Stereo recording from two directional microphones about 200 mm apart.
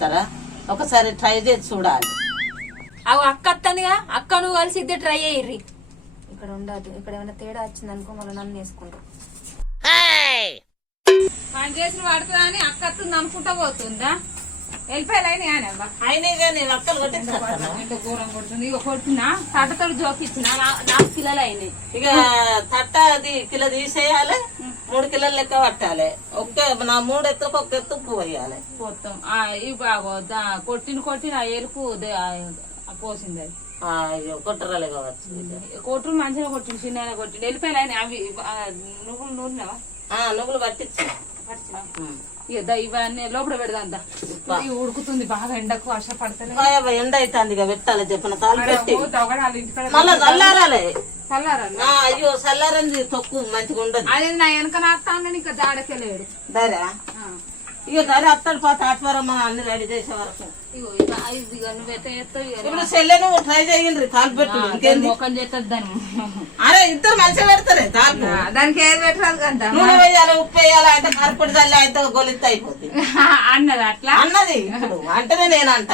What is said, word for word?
ఒకసారి ట్రై చేసి చూడాలి. అవు అక్క అత్తనిగా అక్క నువ్వు కలిసి ఇద్దరు ట్రై అయ్యి. ఇక్కడ ఉండదు, ఇక్కడ ఏమైనా తేడా వచ్చింది అనుకో మళ్ళీ నన్ను వేసుకుంటావు. పని చేసిన పడుతుందా అని అక్క అత్తుంది అనుకుంటా పోతుందా? వెళ్ళిపోయాలి అయినా అయినా కానీ ఒక్కలు కొట్టించుకుంటా ఘోరం కొడుతుంది. ఇక కొడుతున్నా తట్టతో జోకిచ్చిన నాలుగు కిలోలు అయినాయి. ఇక తట్ట అది కిలో తీసేయాలి, మూడు కిలోలు లెక్క పట్టాలి. ఒక్క నా మూడు ఎత్తులకు ఒక్క ఎత్తు ఉప్పు వేయాలి. మొత్తం ఇవి బాగా కొట్టిన కొట్టిన ఎరుపు పోసింది. అది అయ్యో కొట్టరాలే కావచ్చు. కొట్టులు మంచిగా కొట్టింది, చిన్న కొట్టింది. వెళ్ళిపోయాలి అవి నువ్వులు నూరినావా? నువ్వులు పట్టించా పట్టించిన ఇవన్నీ లోపల పెడదా. ఉడుకుతుంది బాగా, ఎండకు వర్ష పడుతుంది. ఎండ అవుతుంది ఇక పెట్టాలి చెప్పిన తాళ్ళు పెట్టి మళ్ళీ చల్లారాలి. చల్లారాలి అయ్యో చల్లారని తొక్కు మంచిగా ఉండదు. అదే నా వెనక నాస్తాను ఇంకా జాడకెళ్ళాడు దరా. ఇక దరి అత్తడు పా తాటివరమ్మ అన్ని రెడీ చేసే వరకు. ఇప్పుడు చెల్లెను ట్రై చేయండి తాళ్ళు పెట్టు. ముఖం చేస్తుంది దాన్ని. అరే ఇద్దరు మంచిగా పెడతారే తాళ్ళు. దానికి ఏది పెట్టరాదు కదా, నూనె వేయాలి, ఉప్పు వేయాలి, అయితే కరపడి చల్లి అయితే గొలిస్తే అయిపోతుంది అన్నది. అట్లా అన్నది ఇప్పుడు అంటేనే నేను అంట.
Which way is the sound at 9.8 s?
Centre (ahead or behind).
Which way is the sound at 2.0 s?
Centre (ahead or behind).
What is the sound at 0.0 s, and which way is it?
Speech, 30° right (ahead or behind).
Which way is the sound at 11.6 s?
20° right (ahead or behind).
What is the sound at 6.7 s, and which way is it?
A woman's voice, 5° right (ahead or behind).